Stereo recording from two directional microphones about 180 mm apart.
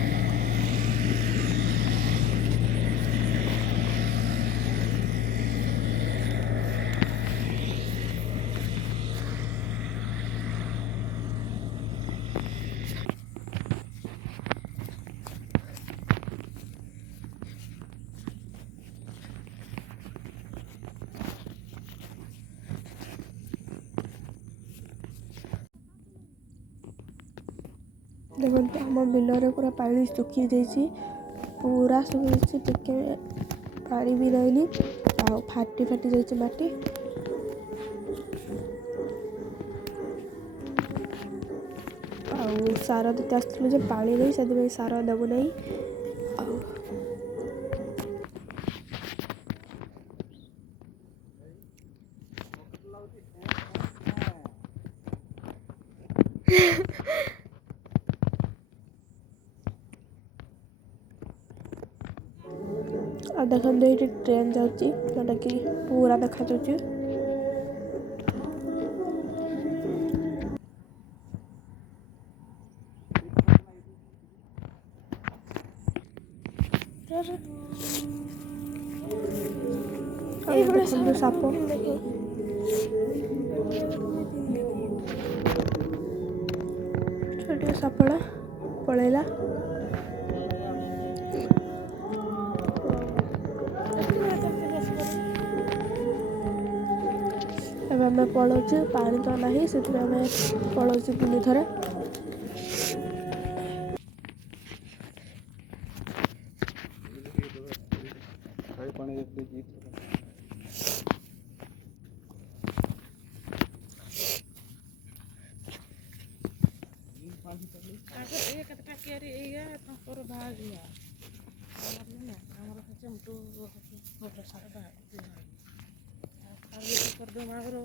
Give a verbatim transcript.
देखते आम बिलरे पूरा पानी सुखी जाइए पूरा सुखी टिके पानी भी रही आ फाटी फाटी जाइए माटी आ सार देते आसलु पानी नहीं से सार देवु नहीं आ देखते ये ट्रेन जाऊँगी जोटा कि पूरा देखा जाऊँगी साप छोटे सापड़ा पड़ेला आम पलाऊँ पानी तो ना से पलाऊँ पुणी थरे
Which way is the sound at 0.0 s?
60° right (ahead or behind).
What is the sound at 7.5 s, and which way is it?
Vehicle, 40° right (ahead or behind).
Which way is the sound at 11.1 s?
20° right (ahead or behind).